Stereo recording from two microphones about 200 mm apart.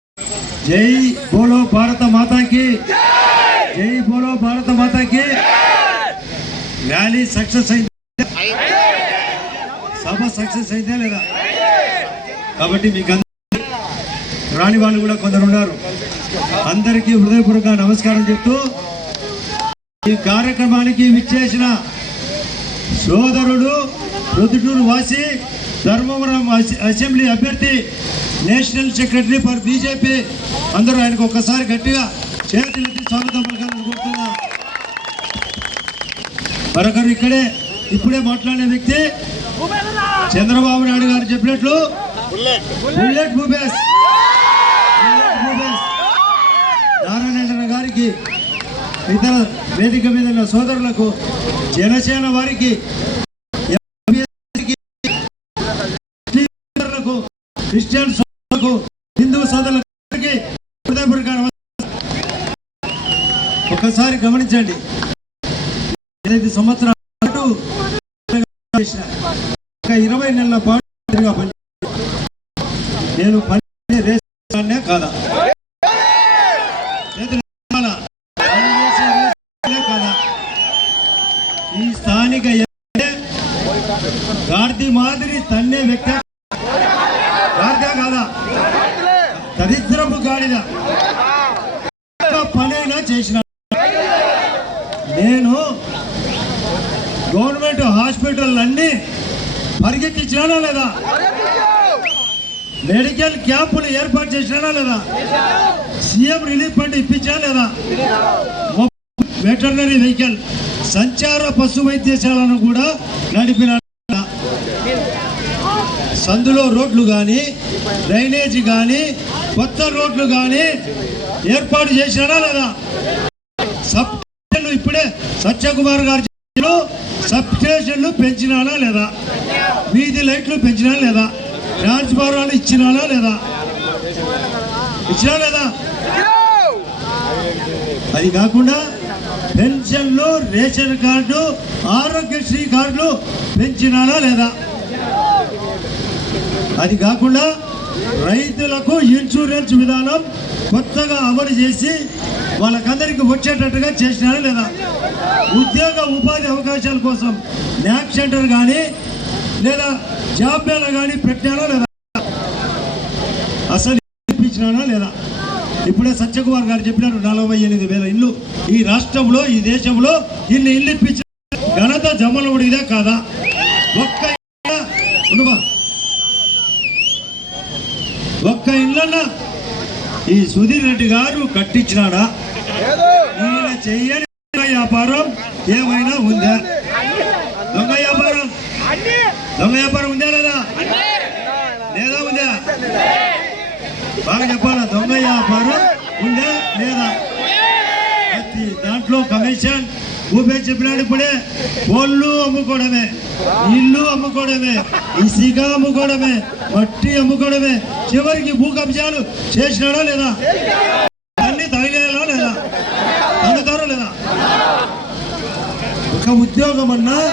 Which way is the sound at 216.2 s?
10° left (ahead or behind).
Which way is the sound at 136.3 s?
50° right (ahead or behind).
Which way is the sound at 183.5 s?
10° left (ahead or behind).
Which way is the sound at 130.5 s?
5° left (ahead or behind).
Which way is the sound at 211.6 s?
5° left (ahead or behind).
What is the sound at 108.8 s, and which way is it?
A man's voice, 5° left (ahead or behind).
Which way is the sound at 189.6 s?
5° left (ahead or behind).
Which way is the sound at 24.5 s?
5° left (ahead or behind).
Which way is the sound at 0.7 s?
10° left (ahead or behind).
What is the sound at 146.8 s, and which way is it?
A man's voice, 10° left (ahead or behind).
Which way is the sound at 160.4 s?
10° left (ahead or behind).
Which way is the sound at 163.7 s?
10° left (ahead or behind).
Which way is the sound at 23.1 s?
5° left (ahead or behind).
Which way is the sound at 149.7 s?
10° left (ahead or behind).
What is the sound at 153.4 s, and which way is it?
A man's voice, 10° left (ahead or behind).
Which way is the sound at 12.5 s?
10° left (ahead or behind).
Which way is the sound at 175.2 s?
25° left (ahead or behind).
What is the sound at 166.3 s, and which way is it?
A man's voice, 5° left (ahead or behind).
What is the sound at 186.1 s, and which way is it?
A man's voice, 10° left (ahead or behind).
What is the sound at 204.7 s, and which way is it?
A man's voice, 45° right (ahead or behind).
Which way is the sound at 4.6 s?
10° left (ahead or behind).